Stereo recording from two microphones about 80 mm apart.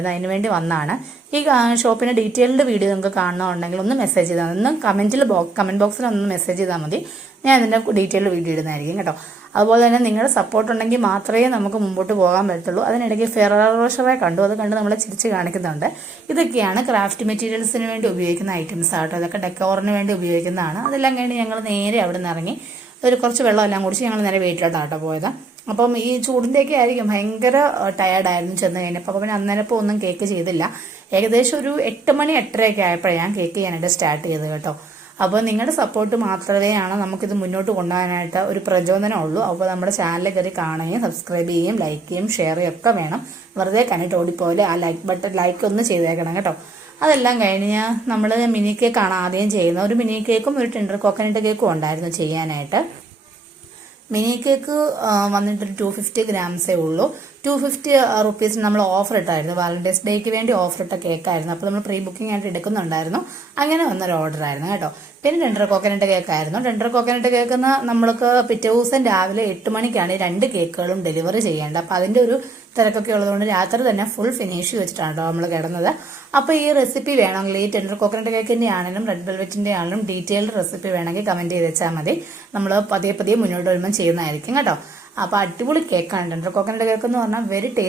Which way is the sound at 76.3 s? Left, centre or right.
Right.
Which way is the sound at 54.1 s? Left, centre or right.
Right.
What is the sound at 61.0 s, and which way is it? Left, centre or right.
A woman's voice, right.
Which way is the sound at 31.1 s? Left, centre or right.
Right.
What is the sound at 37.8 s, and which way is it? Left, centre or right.
Speech, right.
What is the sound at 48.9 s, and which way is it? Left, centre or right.
Speech, right.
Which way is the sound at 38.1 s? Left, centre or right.
Right.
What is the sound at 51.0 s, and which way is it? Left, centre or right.
Speech, right.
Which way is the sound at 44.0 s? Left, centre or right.
Right.